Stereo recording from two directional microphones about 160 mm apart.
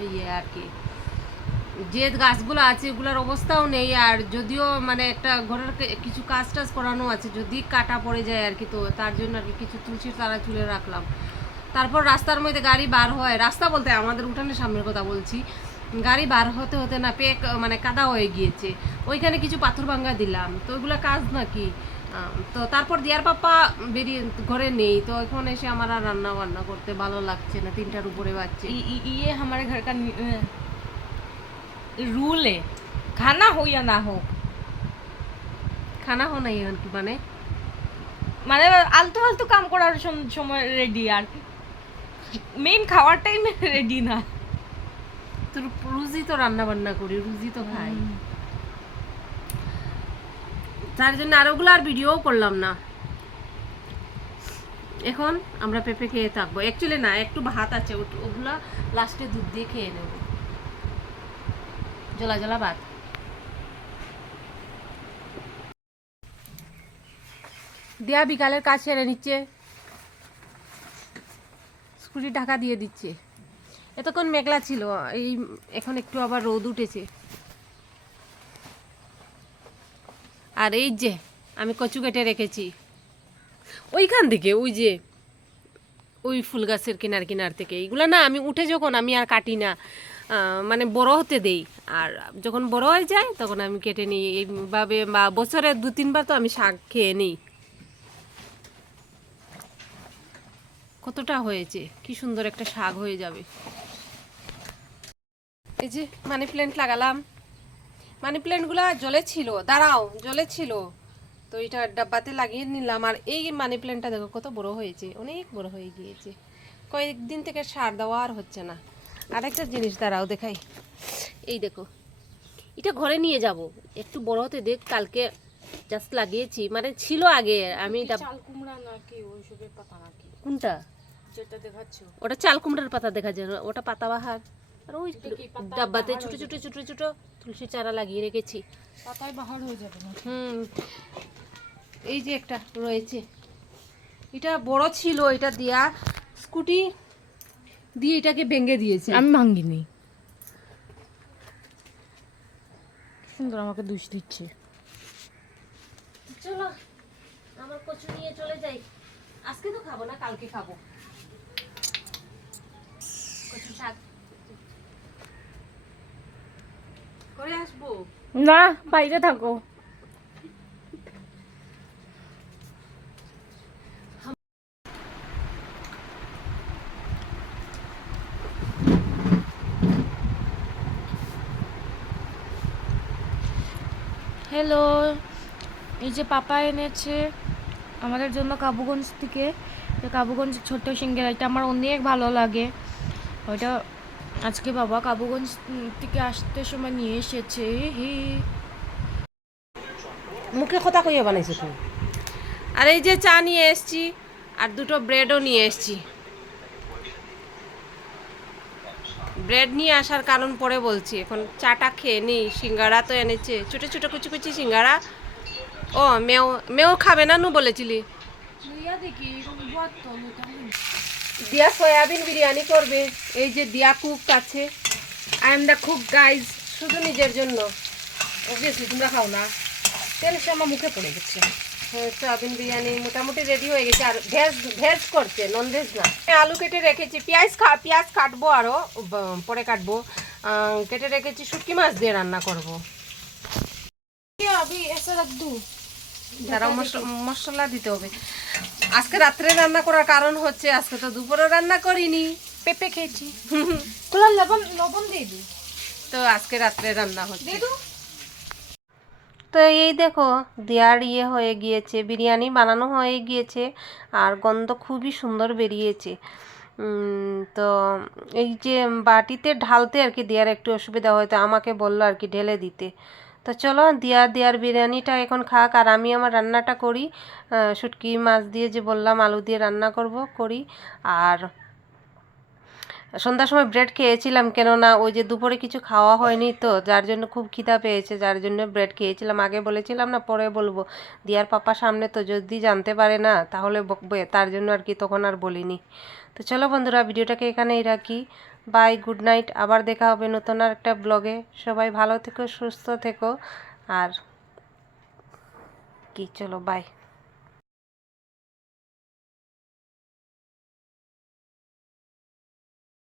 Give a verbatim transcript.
ইয়ে আর কি, যে গাছগুলো আছে এগুলোর অবস্থাও নেই। আর যদিও মানে একটা ঘরের কিছু কাজ টাজ করানো আছে, যদি কাটা পড়ে যায় আর কি, তো তার জন্য আর কি কিছু তুলসীর চারা তুলে রাখলাম। তারপর রাস্তার মধ্যে গাড়ি বার হয়, রাস্তা বলতে আমাদের উঠানের সামনের কথা বলছি, গাড়ি বার হতে হতে না পেক মানে কাদা হয়ে গিয়েছে, ওইখানে কিছু পাথর ভাঙ্গা দিলাম, তো ওইগুলো কাজ নাকি। তো তারপর দিয়ার পাপা বেরিয়ে ঘরে নেই, তো এখন এসে আমার আর রান্না বান্না করতে ভালো লাগছে না, তিনটার উপরে বাচ্চে। ये हमारे घर का रूल है, खाना हो या ना हो, खाना हो नहीं हो মানে মানে আলতু ফালতু কাম করার সময় রেডি, আর মেইন খাওয়ার টাইমে রেডি না। তো রুজি তো রান্না বান্না করি, রুজি তো খাই, তার জন্য আর ওগুলো আর ভিডিও করলাম না। এখন আমরা পেঁপে খেয়ে থাকবো, অ্যাকচুয়ালি না একটু ভাত আছে, ওগুলা লাস্টে দুধ দিয়ে খেয়ে নেব, জলা জলা ভাত। দিয়া বিকালের কাজ সেরে নিচ্ছে, স্কুটি ঢাকা দিয়ে দিচ্ছে। এতক্ষণ মেঘলা ছিল, এই এখন একটু আবার রোদ উঠেছে। আর এই যে আমি কচু কেটে রেখেছি ওইখান থেকে, ওই যে ওই ফুল গাছের কিনার কিনার থেকে, এইগুলো না আমি উঠে যখন আমি আর কাটি না, মানে বড় হতে দেই, আর যখন বড় হয়ে যায় তখন আমি কেটে নিই এইভাবে, বা বছরে দু তিনবার তো আমি শাক খেয়ে নিই। কতটা হয়েছে, কি সুন্দর একটা শাক হয়ে যাবে। এই যে মানি প্ল্যান্ট লাগালাম, মানি প্ল্যান্টগুলো জলে ছিল, দাঁড়াও জলে ছিল, তো এটা ডাব্বাতে লাগিয়ে নিলাম। আর এই মানি প্ল্যান্টটা দেখো কত বড় হয়েছে, অনেক বড় হয়ে গিয়েছে, কয়েকদিন থেকে সার দেওয়া আর হচ্ছে না। আর একটা জিনিস দাঁড়াও দেখাই, এই দেখো এটা ঘরে নিয়ে যাব, একটু বড় হতে দেখ, কালকে জাস্ট লাগিয়েছি, মানে ছিল আগে আমি চাল কুমড়া নাকি ওইসবের পাতা নাকি, কোনটা যেটা দেখাচ্ছো ওটা চাল কুমড়ার পাতা দেখা যায়, ওটা পাতাবাহার। আর ওই ডাব্বাতে ছোট ছোট ছোট ছোট তুলসী চারা লাগিয়ে রেখেছি, পাতায় বাহার হয়ে যাবে না। হুম, এই যে একটা রয়েছে, এটা বড় ছিল, এটা দিয়া স্কুটি দিয়ে এটাকে ভেঙে দিয়েছে, আমি ভাঙিনি। সুন্দর আমাকে দুষ দিচ্ছে। চলো আমার কচু নিয়ে চলে যাই। আজকে তো খাবো না, কালকে খাবো কচু শাক করে আসবো। না, বাইরে থাকো। হ্যালো, এই যে পাপা এনেছে আমাদের জন্য কাবুগঞ্জ থেকে। কাবুগঞ্জ ছোট্ট সিঙ্গারা, এটা আমার অনেক ভালো লাগে। ওইটা আজকে বাবা কাবুগঞ্জ থেকে আসতে সময় নিয়ে এসেছে। মুখে কথা কইয়া বানাইছো তুমি? আর এই যে চা নিয়ে এসেছি, আর দুটো ব্রেডও নিয়ে এসেছি। ব্রেড নিয়ে আসার কারণ পরে বলছি, এখন চাটা খেয়ে নিই। সিঙ্গারা তো এনেছে, ছোটো ছোটো কুচি কুচি সিঙ্গারা। ও মেও মেও খাবে না নু বলেছিলি? দিয়া সয়াবিন বিরিয়ানি করবে। এই যে দিয়া কুক আছে, I am the cook guys, শুধু নিজের জন্য। অবভিয়াসলি তোমরা খাও না। তেল সে আমার মুখে পড়ে গেছে। হ্যাঁ, সয়াবিন বিরিয়ানি মোটামুটি রেডি হয়ে গেছে। আর ভেজ ভেজ করছে, নন ভেজ না। আলু কেটে রেখেছি, পেঁয়াজ খা পেঁয়াজ কাটবো, আরও পরে কাটবো। কেটে রেখেছি, শুটকি মাছ দিয়ে রান্না করবো। যারা মশলা দিতে হবে। আজকে রাত্রে রান্না করার কারণ হচ্ছে, আজকে তো দুপুরে রান্না করিনি, পেঁপে খেয়েছি। লবণ লবণ দিয়ে দিই, তো আজকে রাত্রে রান্না হচ্ছে। তো এই দেখো দেয়ার ইয়ে হয়ে গিয়েছে, বিরিয়ানি বানানো হয়ে গিয়েছে, আর গন্ধ খুবই সুন্দর বেরিয়েছে। তো এই যে বাটিতে ঢালতে আর কি দেয়ার একটু অসুবিধা হয়তো, আমাকে বললো আর কি ঢেলে দিতে। তো চলো দিয়া দেয়ার বিরিয়ানিটা এখন খাক, আর আমি আমার রান্নাটা করি। শুটকি মাছ দিয়ে যে বললাম আলু দিয়ে রান্না করব করি। আর সন্ধ্যার সময় ব্রেড খেয়েছিলাম, কেননা ওই যে দুপুরে কিছু খাওয়া হয়নি, তো যার জন্য খুব খিদা পেয়েছে, যার জন্য ব্রেড খেয়েছিলাম। আগে বলেছিলাম না, পরে বলবো। দিয়ার পাপা সামনে তো যদি জানতে পারে না তাহলে বকবে, তার জন্য আর কি তখন আর বলিনি। তো চলো বন্ধুরা, ভিডিওটাকে এখানেই রাখি। By, good night. আবার দেখা হবে নতুন আর একটা ব্লগে। সবাই ভালো থেকো, সুস্থ থেকো। আর কি, চলো বাই।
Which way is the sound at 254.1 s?
25° left (ahead or behind).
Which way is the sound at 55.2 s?
10° right (ahead or behind).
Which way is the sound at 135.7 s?
10° right (ahead or behind).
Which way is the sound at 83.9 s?
15° left (ahead or behind).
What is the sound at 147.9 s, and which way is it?
A woman's voice, 85° left.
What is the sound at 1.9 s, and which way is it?
A woman's voice, 10° right (ahead or behind).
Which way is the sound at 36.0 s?
10° right (ahead or behind).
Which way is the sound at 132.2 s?
5° right (ahead or behind).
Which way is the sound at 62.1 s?
Centre (ahead or behind).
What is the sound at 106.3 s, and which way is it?
Speech, centre (ahead or behind).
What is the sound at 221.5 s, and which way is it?
Speech, 15° left (ahead or behind).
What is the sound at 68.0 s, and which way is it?
A woman's voice, 20° left (ahead or behind).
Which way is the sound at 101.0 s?
5° right (ahead or behind).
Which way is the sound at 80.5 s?
5° right (ahead or behind).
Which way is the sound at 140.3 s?
Centre (ahead or behind).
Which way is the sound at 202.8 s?
5° left (ahead or behind).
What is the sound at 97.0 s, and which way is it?
Speech, 10° right (ahead or behind).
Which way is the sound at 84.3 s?
Centre (ahead or behind).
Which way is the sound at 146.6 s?
40° left (ahead or behind).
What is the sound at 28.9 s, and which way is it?
A woman's voice, 5° left (ahead or behind).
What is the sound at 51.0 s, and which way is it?
A woman's voice, 15° right (ahead or behind).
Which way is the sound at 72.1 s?
15° left (ahead or behind).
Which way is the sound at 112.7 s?
15° left (ahead or behind).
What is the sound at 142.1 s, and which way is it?
A woman's voice, 5° right (ahead or behind).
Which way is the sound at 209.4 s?
5° left (ahead or behind).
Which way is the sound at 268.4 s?
5° right (ahead or behind).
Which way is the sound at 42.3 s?
5° left (ahead or behind).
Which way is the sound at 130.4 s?
5° left (ahead or behind).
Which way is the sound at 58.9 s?
15° left (ahead or behind).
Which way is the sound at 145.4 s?
25° left (ahead or behind).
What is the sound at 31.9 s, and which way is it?
A woman's voice, 10° left (ahead or behind).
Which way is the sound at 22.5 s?
10° right (ahead or behind).